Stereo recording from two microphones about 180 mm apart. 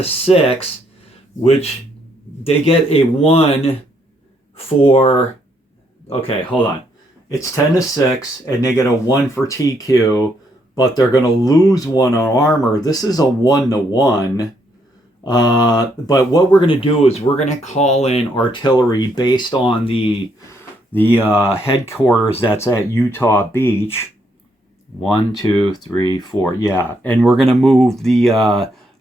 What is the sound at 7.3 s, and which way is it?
Speech, 15° left (ahead or behind).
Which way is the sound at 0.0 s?
30° left (ahead or behind).